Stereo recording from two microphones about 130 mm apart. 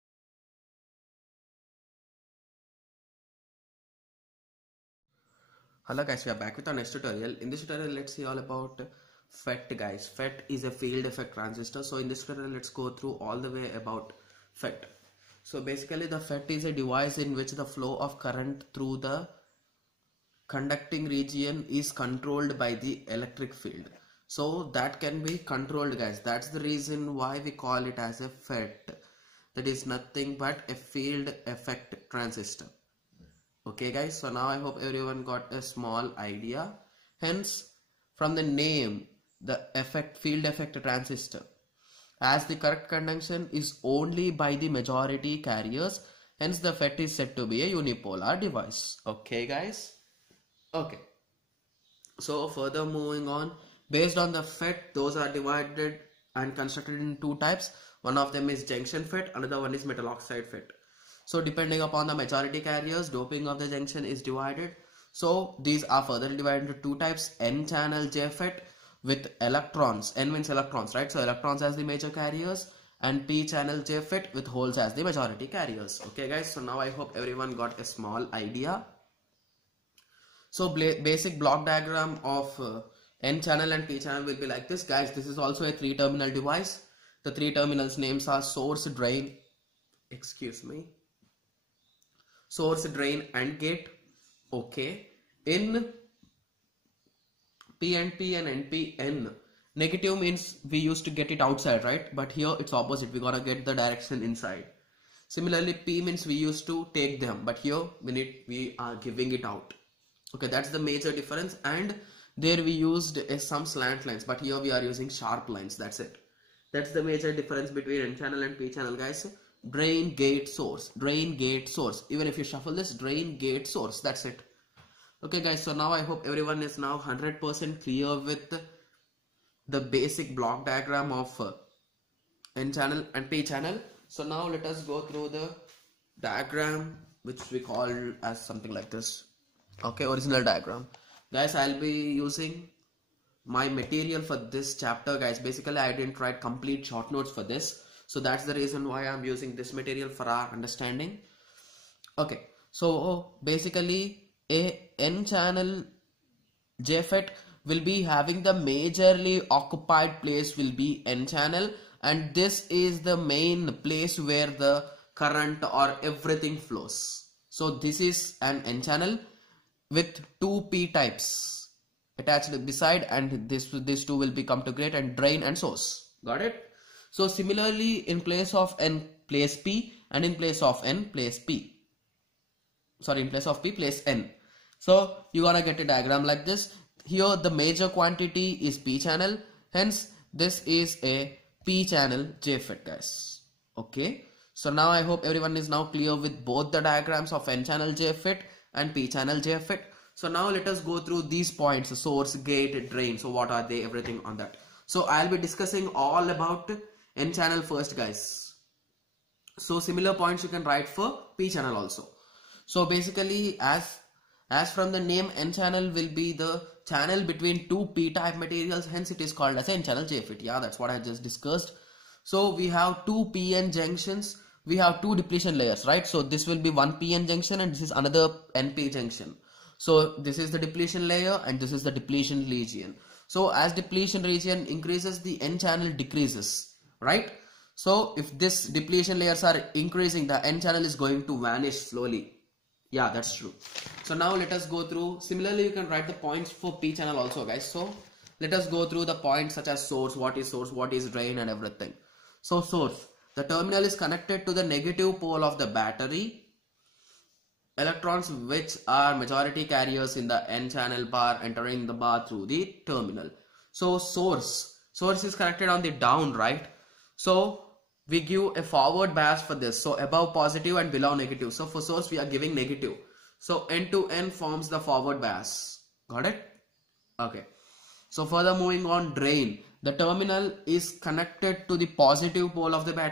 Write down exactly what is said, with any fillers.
Hello guys, we are back with our next tutorial. In this tutorial, let's see all about F E T guys. F E T is a field effect transistor. So in this tutorial, let's go through all the way about F E T. So basically the F E T is a device in which the flow of current through the conducting region is controlled by the electric field. So that can be controlled guys. That's the reason why we call it as a F E T. That is nothing but a field effect transistor. Okay guys, so now I hope everyone got a small idea. Hence from the name, the effect field effect transistor, as the correct conduction is only by the majority carriers, hence the F E T is said to be a unipolar device. Okay guys, okay, so further moving on, based on the F E T, those are divided and constructed in two types. One of them is junction F E T, another one is metal oxide F E T. So depending upon the majority carriers, doping of the junction is divided. So these are further divided into two types: N channel J F E T with electrons. N means electrons, right? So electrons as the major carriers, and P channel J F E T with holes as the majority carriers. Okay guys, so now I hope everyone got a small idea. So basic block diagram of uh, N channel and P channel will be like this guys. This is also a three terminal device. The three terminals names are source, drain, excuse me, source, drain and gate. Okay, in P N P and N P N, negative means we used to get it outside, right? But here it's opposite, we're gonna get the direction inside. Similarly, P means we used to take them, but here we need we are giving it out. Okay, that's the major difference. And there we used uh, some slant lines, but here we are using sharp lines. That's it. That's the major difference between N channel and P channel guys. Drain, gate, source, drain, gate, source. Even if you shuffle this, drain, gate, source. That's it. Okay guys, so now I hope everyone is now one hundred percent clear with the basic block diagram of uh, N channel and P channel. So now let us go through the diagram which we call as something like this. Okay, original diagram. Guys, I'll be using my material for this chapter guys. Basically I didn't write complete short notes for this. So that's the reason why I'm using this material for our understanding. Okay, so basically a N channel J F E T will be having the majorly occupied place will be N channel, and this is the main place where the current or everything flows. So this is an N channel with two P types attached beside, and this these two will become to create and drain and source. Got it? So similarly, in place of N, place P, and in place of N, place P. Sorry, in place of P, place N. So you're gonna get a diagram like this. Here the major quantity is P channel, hence this is a P channel J F E T guys. Okay, so now I hope everyone is now clear with both the diagrams of N channel J F E T and P channel J F E T. So now let us go through these points: source, gate, drain. So what are they? Everything on that. So I'll be discussing all about N channel first guys. So similar points you can write for P channel also. So basically as as from the name, N channel will be the channel between two P type materials, hence it is called as N channel J F E T. Yeah, that's what I just discussed. So we have two P N junctions, we have two depletion layers, right? So this will be one P N junction and this is another N P junction. So this is the depletion layer and this is the depletion region. So as depletion region increases, the N channel decreases, right? So if this depletion layers are increasing, the N channel is going to vanish slowly. Yeah, that's true. So now let us go through. Similarly, you can write the points for P channel also guys. So let us go through the points such as source, what is source, what is drain and everything. So source, the terminal is connected to the negative pole of the battery. Electrons which are majority carriers in the N channel bar entering the bar through the terminal. So source, source is connected on the down, right? So we give a forward bias for this. So above positive and below negative. So for source we are giving negative. So N to N forms the forward bias. Got it? Okay. So further moving on, drain. The terminal is connected to the positive pole of the battery.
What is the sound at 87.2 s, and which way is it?
Speech, 35° left (ahead or behind).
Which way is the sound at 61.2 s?
35° left (ahead or behind).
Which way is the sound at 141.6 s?
25° left (ahead or behind).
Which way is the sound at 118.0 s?
15° left (ahead or behind).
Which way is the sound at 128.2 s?
35° left (ahead or behind).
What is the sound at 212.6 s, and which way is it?
Speech, 45° left (ahead or behind).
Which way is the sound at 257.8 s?
25° left (ahead or behind).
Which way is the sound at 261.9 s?
40° left (ahead or behind).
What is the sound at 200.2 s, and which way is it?
Speech, 15° left (ahead or behind).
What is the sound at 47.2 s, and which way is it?
Speech, 45° left (ahead or behind).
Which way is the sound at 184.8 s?
50° left (ahead or behind).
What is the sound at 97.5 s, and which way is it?
Speech, 35° left (ahead or behind).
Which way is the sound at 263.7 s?
30° left (ahead or behind).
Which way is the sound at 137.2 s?
25° left (ahead or behind).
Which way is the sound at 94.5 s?
25° left (ahead or behind).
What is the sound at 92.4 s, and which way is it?
Speech, 25° left (ahead or behind).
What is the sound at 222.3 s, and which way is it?
Speech, 30° left (ahead or behind).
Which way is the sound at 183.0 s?
45° left (ahead or behind).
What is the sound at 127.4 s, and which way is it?
Speech, 60° left (ahead or behind).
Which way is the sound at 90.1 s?
20° left (ahead or behind).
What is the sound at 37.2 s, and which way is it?
Speech, 40° left (ahead or behind).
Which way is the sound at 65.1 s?
35° left (ahead or behind).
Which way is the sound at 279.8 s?
40° left (ahead or behind).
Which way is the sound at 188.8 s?
40° left (ahead or behind).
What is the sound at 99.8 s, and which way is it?
Speech, 35° left (ahead or behind).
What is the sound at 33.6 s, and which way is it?
Speech, 25° left (ahead or behind).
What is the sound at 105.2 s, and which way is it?
Speech, 30° left (ahead or behind).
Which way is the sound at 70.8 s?
20° left (ahead or behind).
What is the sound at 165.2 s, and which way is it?
Speech, 20° left (ahead or behind).